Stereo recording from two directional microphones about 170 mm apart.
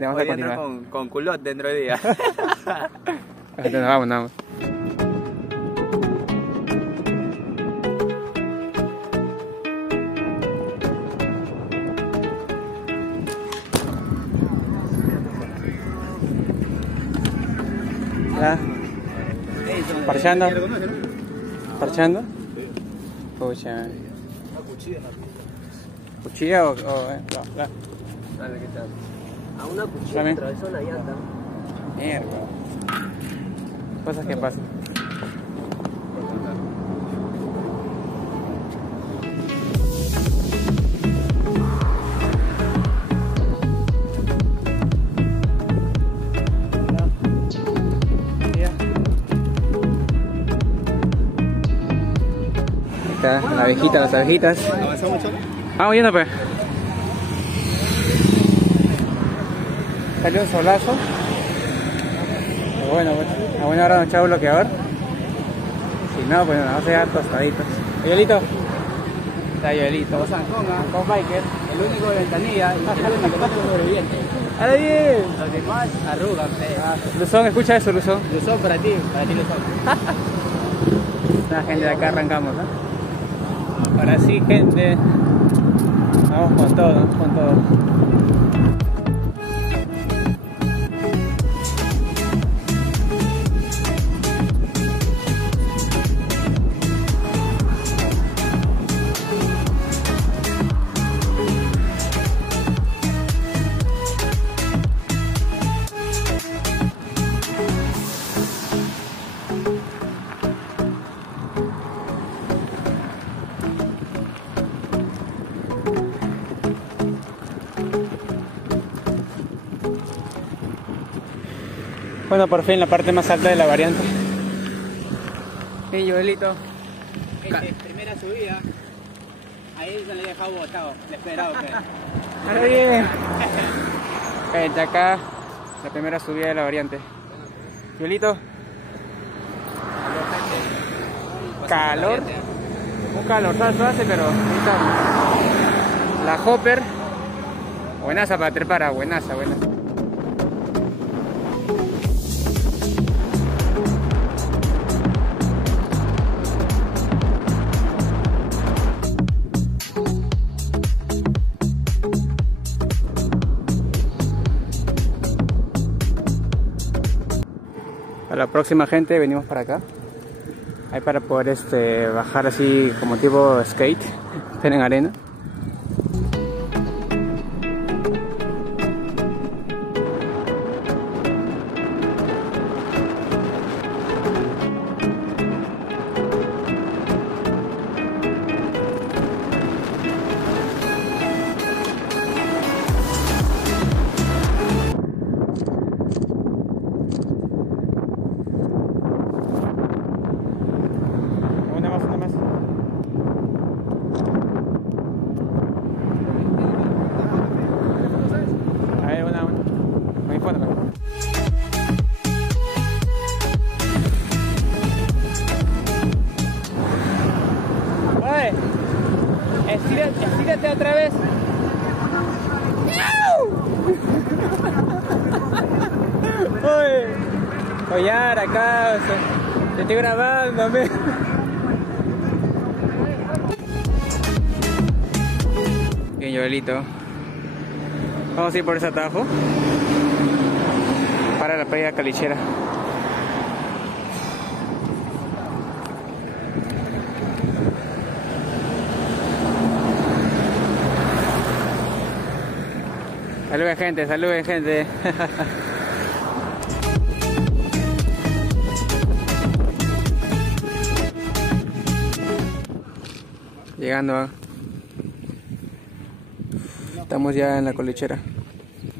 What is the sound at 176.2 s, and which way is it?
Music, centre (ahead or behind).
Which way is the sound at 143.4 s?
90° left.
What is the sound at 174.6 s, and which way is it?
Speech, 5° left (ahead or behind).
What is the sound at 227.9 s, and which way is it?
Speech, 5° right (ahead or behind).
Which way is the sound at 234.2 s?
Centre (ahead or behind).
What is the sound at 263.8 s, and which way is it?
Speech, centre (ahead or behind).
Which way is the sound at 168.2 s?
Centre (ahead or behind).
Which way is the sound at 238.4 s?
10° left (ahead or behind).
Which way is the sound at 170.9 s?
10° left (ahead or behind).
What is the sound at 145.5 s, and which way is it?
Vehicle, 90° left.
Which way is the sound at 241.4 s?
15° left (ahead or behind).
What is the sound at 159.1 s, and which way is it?
Music, centre (ahead or behind).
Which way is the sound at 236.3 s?
Centre (ahead or behind).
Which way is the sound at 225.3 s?
10° right (ahead or behind).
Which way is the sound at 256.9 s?
Centre (ahead or behind).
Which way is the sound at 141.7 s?
15° left (ahead or behind).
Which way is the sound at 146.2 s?
5° left (ahead or behind).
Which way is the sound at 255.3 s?
90° right.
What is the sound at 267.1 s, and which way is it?
Speech, centre (ahead or behind).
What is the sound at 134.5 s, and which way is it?
Speech, centre (ahead or behind).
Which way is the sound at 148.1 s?
5° left (ahead or behind).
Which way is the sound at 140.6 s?
90° left.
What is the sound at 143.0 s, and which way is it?
Vehicle, 90° left.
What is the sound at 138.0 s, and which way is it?
Speech, 15° right (ahead or behind).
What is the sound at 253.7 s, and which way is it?
Speech, 5° right (ahead or behind).